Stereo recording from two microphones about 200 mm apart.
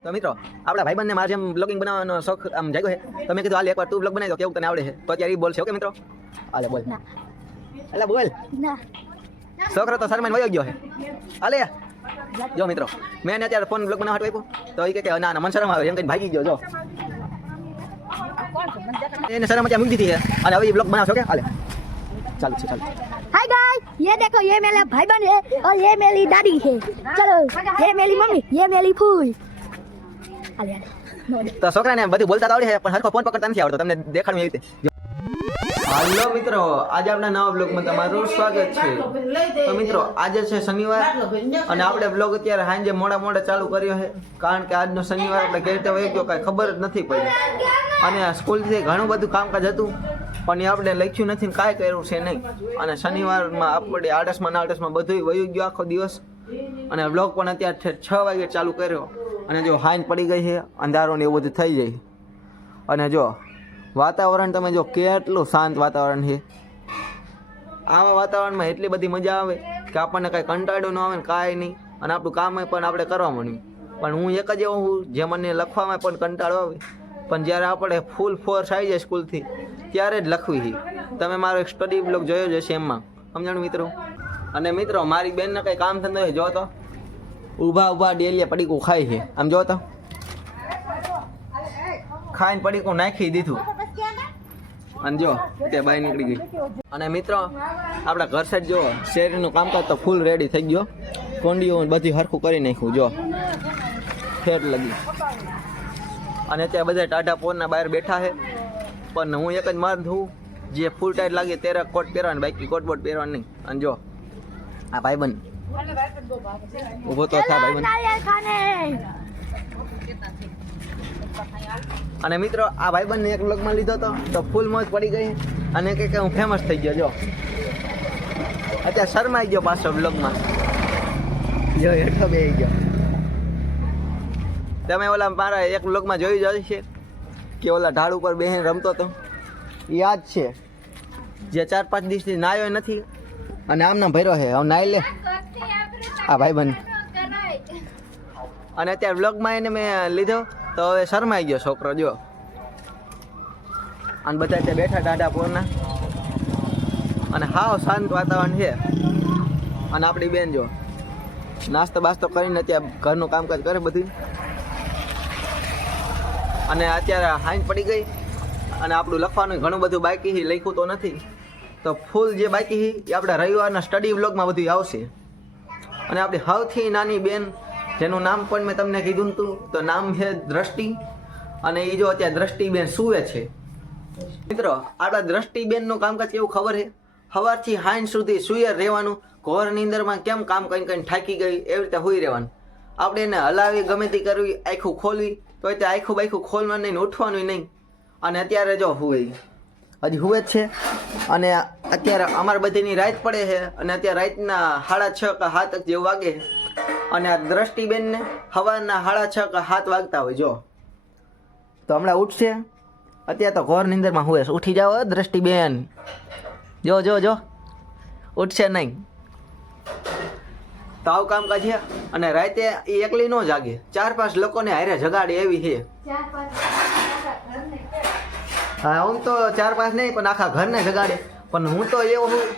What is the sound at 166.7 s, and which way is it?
Speech, 5° right (ahead or behind).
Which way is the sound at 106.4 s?
10° right (ahead or behind).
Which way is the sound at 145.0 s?
55° left (ahead or behind).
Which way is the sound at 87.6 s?
30° left (ahead or behind).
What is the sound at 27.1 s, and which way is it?
Speech, 20° right (ahead or behind).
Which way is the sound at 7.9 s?
35° left (ahead or behind).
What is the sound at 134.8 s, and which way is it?
Speech, 5° right (ahead or behind).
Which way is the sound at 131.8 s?
50° left (ahead or behind).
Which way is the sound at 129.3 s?
10° right (ahead or behind).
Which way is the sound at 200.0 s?
15° left (ahead or behind).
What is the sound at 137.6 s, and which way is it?
Speech, 20° left (ahead or behind).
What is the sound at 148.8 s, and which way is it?
Speech, centre (ahead or behind).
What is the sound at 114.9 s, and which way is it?
A man's voice, 15° left (ahead or behind).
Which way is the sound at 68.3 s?
Centre (ahead or behind).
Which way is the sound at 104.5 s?
25° left (ahead or behind).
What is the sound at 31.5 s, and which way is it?
Speech, 5° right (ahead or behind).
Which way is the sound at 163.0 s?
20° left (ahead or behind).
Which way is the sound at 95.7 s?
50° left (ahead or behind).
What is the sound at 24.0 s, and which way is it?
A woman's voice, 35° right (ahead or behind).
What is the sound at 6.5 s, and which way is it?
Speech, 20° left (ahead or behind).